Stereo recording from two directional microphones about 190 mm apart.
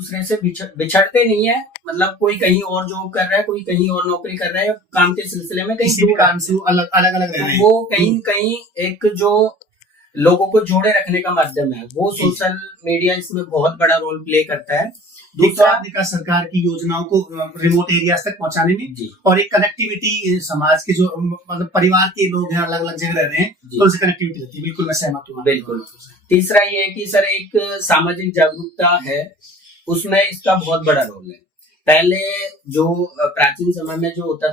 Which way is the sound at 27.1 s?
10° left (ahead or behind).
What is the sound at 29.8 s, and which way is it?
Speech, 10° left (ahead or behind).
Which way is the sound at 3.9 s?
10° left (ahead or behind).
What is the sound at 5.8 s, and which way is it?
Speech, 15° right (ahead or behind).